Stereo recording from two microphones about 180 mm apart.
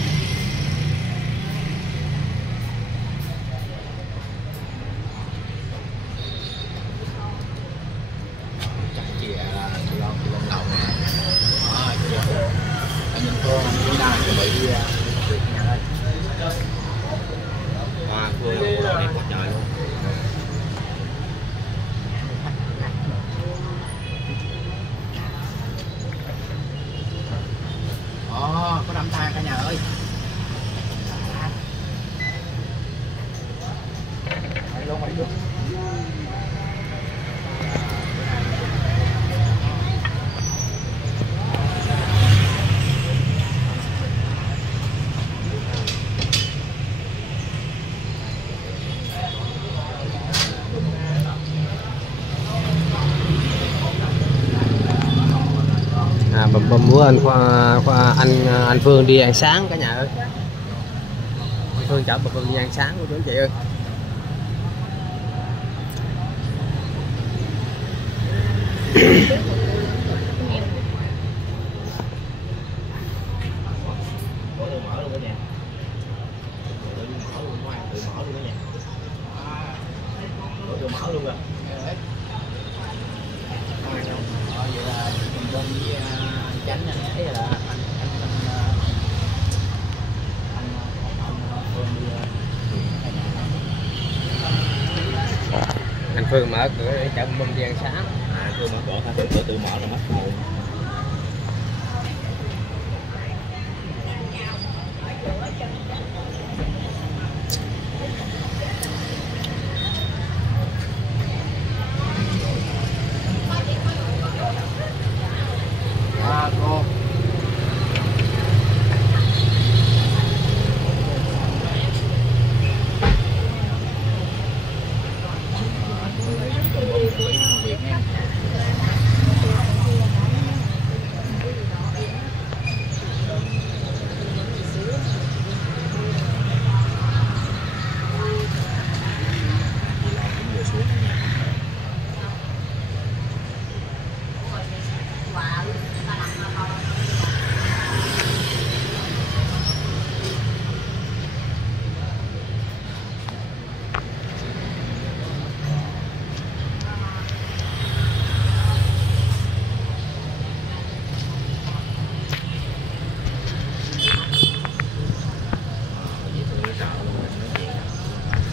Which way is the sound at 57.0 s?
30° left (ahead or behind).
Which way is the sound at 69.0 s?
20° left (ahead or behind).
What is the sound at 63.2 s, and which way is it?
Vehicle, 15° left (ahead or behind).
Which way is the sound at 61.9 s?
15° left (ahead or behind).